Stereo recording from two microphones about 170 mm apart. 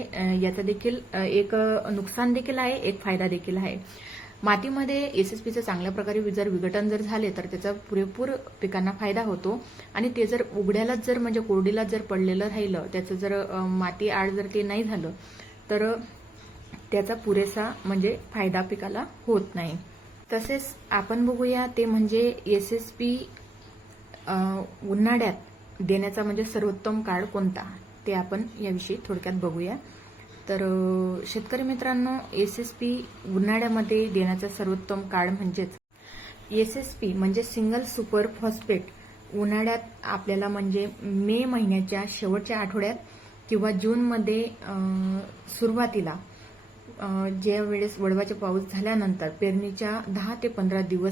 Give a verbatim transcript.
याचा देखील एक नुकसान देखील आहे, एक फायदा देखील आहे. मातीमध्ये एसएसपीचं चांगल्या प्रकारे जर विघटन जर झाले तर त्याचा पुरेपूर पिकांना फायदा होतो. आणि ते जर उघड्यालाच जर म्हणजे कोरडीला जर पडलेलं राहिलं, त्याचं जर माती आड जर ते नाही झालं तर त्याचा पुरेसा म्हणजे फायदा पिकाला होत नाही. तसेच आपण बघूया ते म्हणजे एसएसपी उन्हाळ्यात देण्याचा म्हणजे सर्वोत्तम काळ कोणता, ते आपण याविषयी थोडक्यात बघूया. तर शेतकरी मित्रांनो, एसएसपी उन्हाळ्यामध्ये देण्याचा सर्वोत्तम काळ म्हणजेच एसएसपी म्हणजे सिंगल सुपर फॉस्फेट उन्हाळ्यात आपल्याला म्हणजे मे महिन्याच्या शेवटच्या आठवड्यात किंवा जूनमध्ये सुरुवातीला ज्या वेळेस वळवाचे पाऊस झाल्यानंतर पेरणीच्या दहा ते पंधरा दिवस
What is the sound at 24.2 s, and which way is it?
A woman's voice, 20° right (ahead or behind).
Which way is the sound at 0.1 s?
10° right (ahead or behind).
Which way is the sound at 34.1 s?
10° right (ahead or behind).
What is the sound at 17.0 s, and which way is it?
A woman's voice, 10° right (ahead or behind).